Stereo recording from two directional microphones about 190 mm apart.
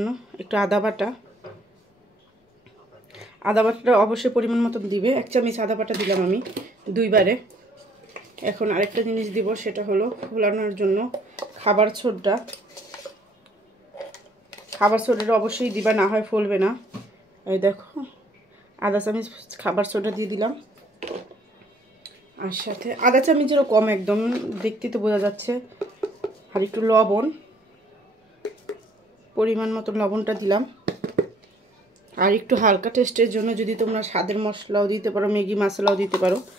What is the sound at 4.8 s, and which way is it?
Speech, 25° right (ahead or behind).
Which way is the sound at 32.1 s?
45° right (ahead or behind).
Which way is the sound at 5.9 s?
60° right (ahead or behind).